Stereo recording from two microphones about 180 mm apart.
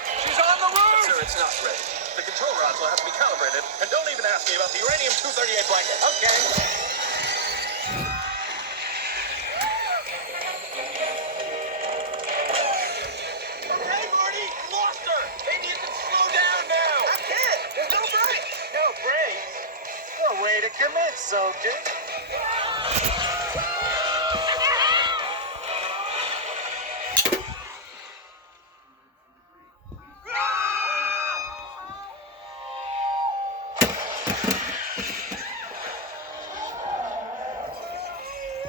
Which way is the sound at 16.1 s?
65° right (ahead or behind).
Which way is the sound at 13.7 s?
55° right (ahead or behind).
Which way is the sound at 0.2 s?
35° right (ahead or behind).